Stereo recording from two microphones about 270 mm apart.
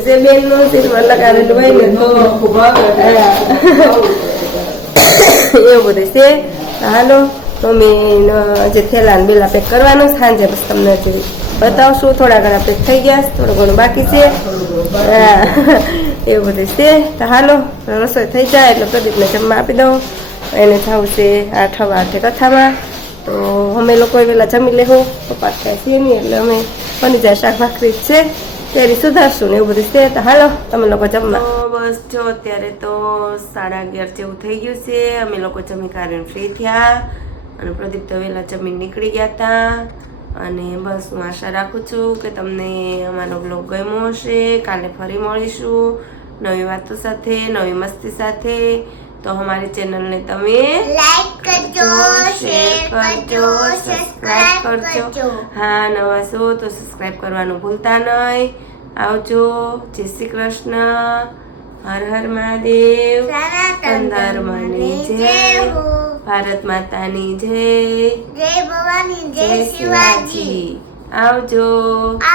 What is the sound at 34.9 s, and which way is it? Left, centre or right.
Speech, centre.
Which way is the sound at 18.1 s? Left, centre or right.
Centre.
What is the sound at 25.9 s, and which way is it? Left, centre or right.
Speech, centre.